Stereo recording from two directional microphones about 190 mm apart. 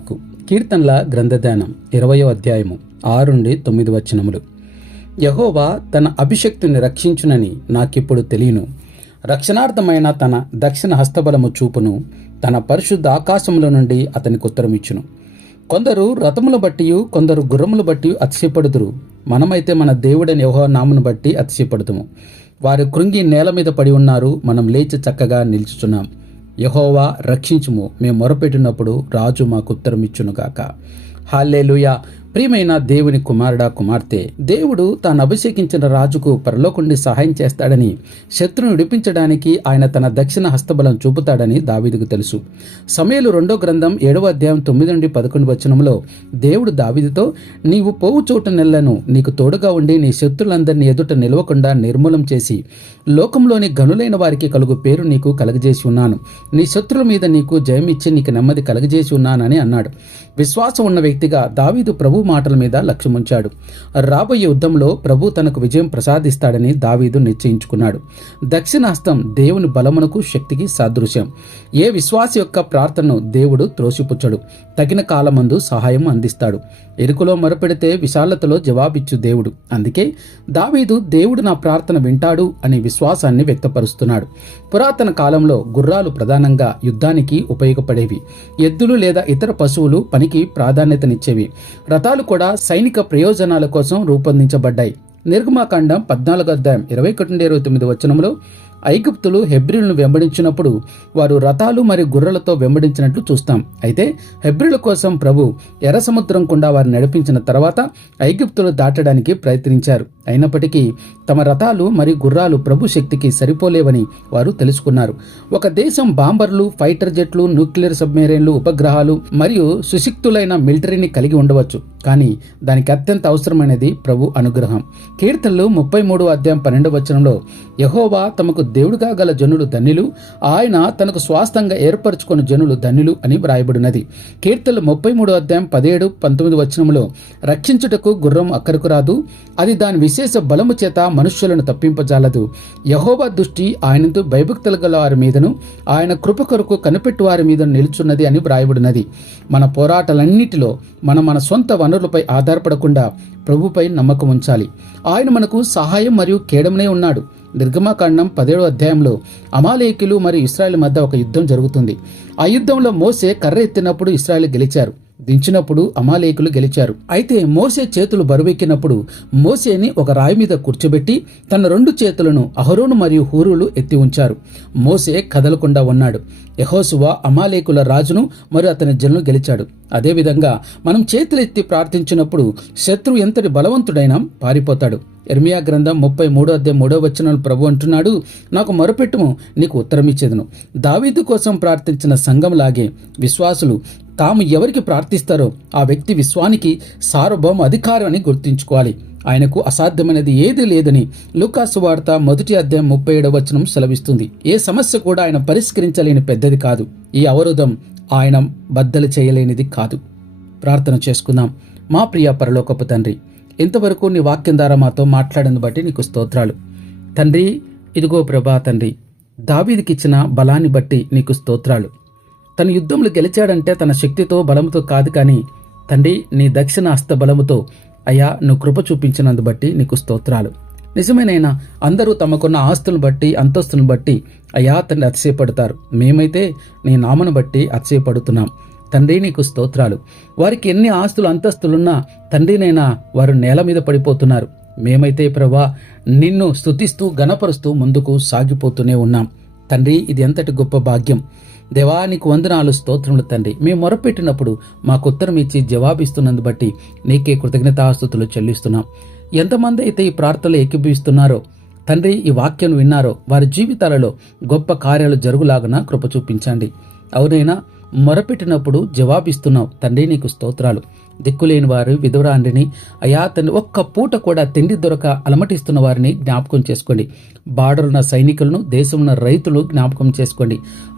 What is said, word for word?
కీర్తనల గ్రంథధ్యానం ఇరవయో అధ్యాయము ఆరు నుండి తొమ్మిది వచనములు. యెహోవా తన అభిషక్తుని రక్షించునని నాకిప్పుడు తెలియను. రక్షణార్థమైన తన దక్షిణ హస్తబలము చూపును. తన పరిశుద్ధ ఆకాశముల నుండి అతనికి ఉత్తరమిచ్చును. కొందరు రథముల బట్టి, కొందరు గుర్రములు బట్టి అతిశయపడుదురు. మనమైతే మన దేవుడైన యెహోవా నామమును బట్టి అతిశయపడుతుము. వారు కృంగి నేల మీద పడి ఉన్నారు, మనం లేచి చక్కగా నిల్చుచున్నాం. యెహోవా రక్షించుము, మేము మొరపెట్టినప్పుడు రాజు మాకు ఉత్తరమిచ్చునుగాక. హల్లెలూయా. ప్రియమైన దేవుని కుమారుడా, కుమార్తె, దేవుడు తాను అభిషేకించిన రాజుకు పరలోకుండి సహాయం చేస్తాడని, శత్రువును విడిపించడానికి ఆయన తన దక్షిణ హస్తబలం చూపుతాడని దావీదుకు తెలుసు. సమూయేలు రెండో గ్రంథం ఏడవ అధ్యాయం తొమ్మిది నుండి పదకొండు వచనంలో దేవుడు దావీదుతో, నీవు పోవు చోటు నెలను నీకు తోడుగా ఉండి నీ శత్రులందరినీ ఎదుట నిలవకుండా నిర్మూలం చేసి లోకంలోని గనులైన వారికి కలుగు పేరు నీకు కలగజేసి ఉన్నాను. నీ శత్రుల మీద నీకు జయమిచ్చి నీకు నెమ్మది కలగజేసి ఉన్నానని అన్నాడు. విశ్వాసం ఉన్న వ్యక్తిగా దావీదు ప్రభు మాటల మీద లక్ష్యముంచాడు. రాబోయే యుద్ధంలో ప్రభు తనకు విజయం ప్రసాదిస్తాడని దావీదు నిశ్చయించుకున్నాడు. దక్షిణ హస్తం దేవుని బలమునకు శక్తికి సాదృశ్యం. ఏ విశ్వాసి యొక్క ప్రార్థనను దేవుడు త్రోసిపుచ్చడు, తగిన కాలమందు సహాయం అందిస్తాడు. ఎరుకులో మొరపెడితే విశాలతలో జవాబిచ్చు దేవుడు. అందుకే దావీదు దేవుడు నా ప్రార్థన వింటాడు అనే విశ్వాసాన్ని వ్యక్తపరుస్తున్నాడు. పురాతన కాలంలో గుర్రాలు ప్రధానంగా యుద్ధానికి ఉపయోగపడేవి. ఎద్దులు లేదా ఇతర పశువులు పనికి ప్రాధాన్యతనిచ్చేవి. రథాలు కూడా సైనిక ప్రయోజనాల కోసం రూపొందించబడ్డాయి. నిర్గమాకాండం పద్నాలుగో అధ్యాయం ఇరవై ఒకటి నుండి ఇరవై తొమ్మిది వచనంలో ఐగుప్తులు హెబ్రీలను వెంబడించినప్పుడు వారు రథాలు మరియు గుర్రలతో వెంబడించినట్లు చూస్తాం. అయితే హెబ్రీల కోసం ప్రభు ఎర్ర సముద్రం గుండా వారిని నడిపించిన తర్వాత ఐగుప్తులు దాటడానికి ప్రయత్నించారు. అయినప్పటికీ తమ రథాలు మరియు గుర్రాలు ప్రభు శక్తికి సరిపోలేవని వారు తెలుసుకున్నారు. ఒక దేశం బాంబర్లు, ఫైటర్ జెట్లు, న్యూక్లియర్ సబ్మెరైన్లు, ఉపగ్రహాలు మరియు సుశక్తులైన మిలిటరీని కలిగి ఉండవచ్చు, కానీ దానికి అత్యంత అవసరమైనది ప్రభు అనుగ్రహం. కీర్తనలు ముప్పై మూడు అధ్యాయం పన్నెండు వచనంలో యెహోవా తమకు దేవుడుగా గల జనులు ధన్యులు, ఆయన తనకు స్వాస్థంగా ఏర్పరచుకున్న జనులు ధన్యులు అని వ్రాయబడినది. కీర్తనలు ముప్పై మూడు అధ్యాయం పదిహేడు పంతొమ్మిది వచనంలో రక్షించుటకు గుర్రం అక్కరకు రాదు, అది దాని విశేష బలము చేత మనుష్యులను తప్పింపజాలదు. యెహోవా దృష్టి ఆయనతో భయభక్తులు గల వారి మీదను ఆయన కృప కొరకు కనిపెట్టు వారి మీద నిలుచున్నది అని వ్రాయబడినది. మన పోరాటాలన్నిటిలో మనం మన సొంత వనరులపై ఆధారపడకుండా ప్రభుపై నమ్మకం ఉంచాలి. ఆయన మనకు సహాయం మరియు కేడమనే ఉన్నాడు. నిర్గమాకాండం పదిహేడో అధ్యాయంలో అమాలేకీయులు మరియు ఇశ్రాయేలు మధ్య ఒక యుద్ధం జరుగుతుంది. ఆ యుద్ధంలో మోసే కర్ర ఎత్తినప్పుడు ఇశ్రాయేలు గెలిచారు, దించినప్పుడు అమాలేకులు గెలిచారు. అయితే మోసే చేతులు బరువెక్కినప్పుడు మోసేని ఒక రాయి మీద కూర్చోబెట్టి తన రెండు చేతులను అహరోను మరియు హూరులు ఎత్తి ఉంచారు. మోసే కదలకుండా ఉన్నాడు. యెహోషువ అమాలేకుల రాజును మరియు అతని జనులను గెలిచాడు. అదేవిధంగా మనం చేతులెత్తి ప్రార్థించినప్పుడు శత్రువు ఎంతటి బలవంతుడైనా పారిపోతాడు. ఇర్మియా గ్రంథం ముప్పై మూడో అధ్యాయం మూడో వచనంలో ప్రభు అంటున్నాడు, నాకు మొరపెట్టుము, నీకు ఉత్తరమిచ్చేదను. దావీదు కోసం ప్రార్థించిన సంఘంలాగే విశ్వాసులు తాము ఎవరికి ప్రార్థిస్తారో ఆ వ్యక్తి విశ్వానికి సార్వభౌమ అధికారం అని గుర్తుంచుకోవాలి. ఆయనకు అసాధ్యమైనది ఏదీ లేదని లూకాసు వార్త మొదటి అధ్యాయం ముప్పై ఏడవ వచనం సెలవిస్తుంది. ఏ సమస్య కూడా ఆయన పరిష్కరించలేని పెద్దది కాదు. ఈ అవరోధం ఆయన బద్దలు చేయలేనిది కాదు. ప్రార్థన చేసుకుందాం. మా ప్రియ పరలోకపు తండ్రి, ఇంతవరకు నీ వాక్యం ద్వారా మాతో మాట్లాడిన బట్టి నీకు స్తోత్రాలు తండ్రి. ఇదిగో ప్రభా తండ్రి, దావీదుకి ఇచ్చిన బలాన్ని బట్టి నీకు స్తోత్రాలు. తన యుద్ధంలో గెలిచాడంటే తన శక్తితో బలముతో కాదు, కానీ తండ్రి నీ దక్షిణ హస్త బలముతో అయ్యా నువ్వు కృప చూపించినందు బట్టి నీకు స్తోత్రాలు. నిజమేనైనా అందరూ తమకున్న ఆస్తులను బట్టి అంతస్తులను బట్టి అయ్యా తండ్రి అతిశయపడతారు. మేమైతే నీ నామను బట్టి అతిశయపడుతున్నాం తండ్రి, నీకు స్తోత్రాలు. వారికి ఎన్ని ఆస్తులు అంతస్తులున్నా తండ్రినైనా వారు నేల మీద పడిపోతున్నారు. మేమైతే ప్రభా నిన్ను స్తుతిస్తూ గణపరుస్తూ ముందుకు సాగిపోతూనే ఉన్నాం తండ్రి. ఇది ఎంతటి గొప్ప భాగ్యం దేవా, నీకు వందనాలు స్తోత్రములు తండ్రి. మేము మొరపెట్టినప్పుడు మాకు ఉత్తరం ఇచ్చి జవాబిస్తున్నందు బట్టి నీకే కృతజ్ఞతాస్తుతులు చెల్లిస్తున్నాం. ఎంతమంది అయితే ఈ ప్రార్థనలు ఏకీభవిస్తున్నారో తండ్రి, ఈ వాక్యం విన్నారో వారి జీవితాలలో గొప్ప కార్యాలు జరుగులాగున కృప చూపించండి. అవునైనా మొరపెట్టినప్పుడు జవాబిస్తున్నావు తండ్రి, నీకు స్తోత్రాలు. దిక్కులేని వారు, విధవరాండిని అయా తండ్రి, ఒక్క పూట కూడా తిండి దొరక అలమటిస్తున్న వారిని జ్ఞాపకం చేసుకోండి. బార్డరున్న సైనికులను, దేశమున్న రైతులు జ్ఞాపకం చేసుకోండి.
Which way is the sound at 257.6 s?
10° right (ahead or behind).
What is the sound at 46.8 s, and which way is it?
Speech, 15° right (ahead or behind).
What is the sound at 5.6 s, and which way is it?
A man's voice, 15° right (ahead or behind).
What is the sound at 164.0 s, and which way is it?
Speech, 15° right (ahead or behind).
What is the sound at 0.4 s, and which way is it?
A man's voice, 10° right (ahead or behind).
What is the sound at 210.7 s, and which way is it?
Speech, 20° right (ahead or behind).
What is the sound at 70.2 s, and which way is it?
Speech, 15° right (ahead or behind).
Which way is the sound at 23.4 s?
20° right (ahead or behind).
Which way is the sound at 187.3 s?
25° right (ahead or behind).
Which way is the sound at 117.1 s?
15° right (ahead or behind).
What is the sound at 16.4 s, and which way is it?
A man's voice, 20° right (ahead or behind).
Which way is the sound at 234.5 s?
15° right (ahead or behind).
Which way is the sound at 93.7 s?
15° right (ahead or behind).